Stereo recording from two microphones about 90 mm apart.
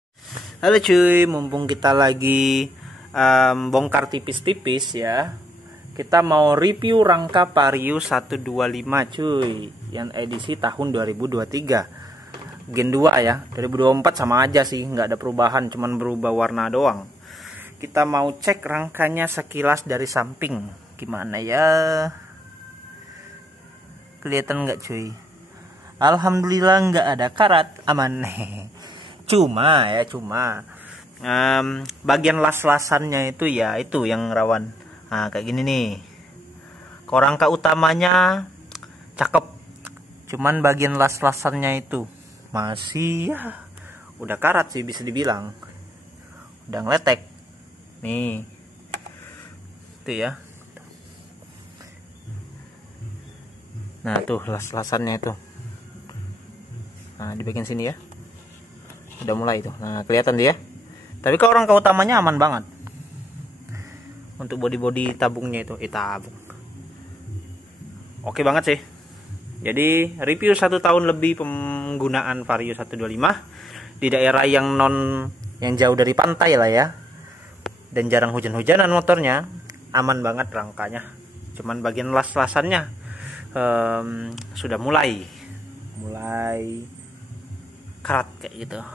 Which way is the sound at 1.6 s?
60° right (ahead or behind).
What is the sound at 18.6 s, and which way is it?
Speech, 25° right (ahead or behind).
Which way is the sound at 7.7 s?
20° right (ahead or behind).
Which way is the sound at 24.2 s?
25° right (ahead or behind).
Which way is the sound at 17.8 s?
35° right (ahead or behind).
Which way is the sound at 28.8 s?
60° right (ahead or behind).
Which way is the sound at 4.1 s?
60° right (ahead or behind).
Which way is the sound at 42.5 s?
60° right (ahead or behind).